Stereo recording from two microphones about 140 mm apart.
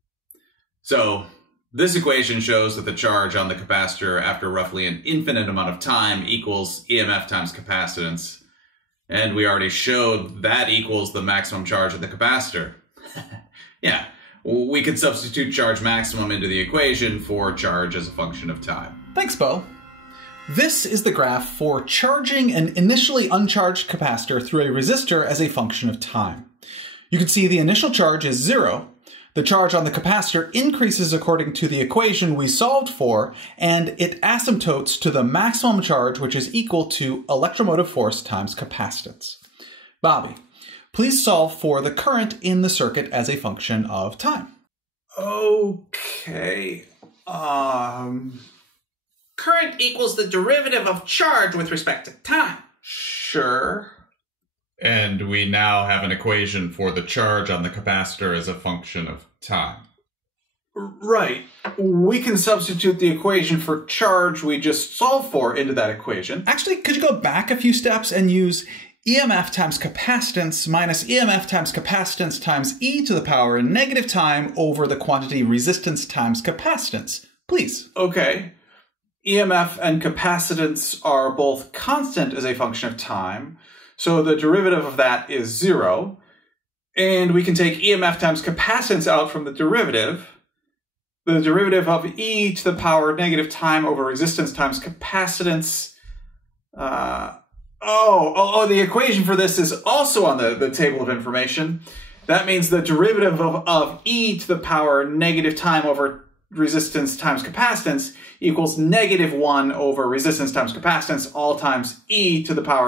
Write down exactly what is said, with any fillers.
So this equation shows that the charge on the capacitor after roughly an infinite amount of time equals E M F times capacitance. And we already showed that equals the maximum charge of the capacitor. Yeah, we could substitute charge maximum into the equation for charge as a function of time. Thanks, Bo. This is the graph for charging an initially uncharged capacitor through a resistor as a function of time. You can see the initial charge is zero. The charge on the capacitor increases according to the equation we solved for, and it asymptotes to the maximum charge, which is equal to electromotive force times capacitance. Bobby, please solve for the current in the circuit as a function of time. Okay. Um... Current equals the derivative of charge with respect to time. Sure. And we now have an equation for the charge on the capacitor as a function of time. Right. We can substitute the equation for charge we just solved for into that equation. Actually, could you go back a few steps and use E M F times capacitance minus E M F times capacitance times e to the power negative time over the quantity resistance times capacitance, please? Okay. E M F and capacitance are both constant as a function of time, so the derivative of that is zero. And we can take E M F times capacitance out from the derivative. The derivative of e to the power negative time over resistance times capacitance. Uh, oh, oh, oh, the equation for this is also on the, the table of information. That means the derivative of, of e to the power negative time over resistance times capacitance equals negative one over resistance times capacitance, all times e to the power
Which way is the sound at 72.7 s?
90° right.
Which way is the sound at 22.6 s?
45° right (ahead or behind).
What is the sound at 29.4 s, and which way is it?
Speech, 45° right (ahead or behind).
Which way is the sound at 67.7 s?
65° right (ahead or behind).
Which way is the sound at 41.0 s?
55° right (ahead or behind).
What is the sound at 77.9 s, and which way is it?
Speech, 10° left (ahead or behind).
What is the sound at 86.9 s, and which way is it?
Speech, 5° left (ahead or behind).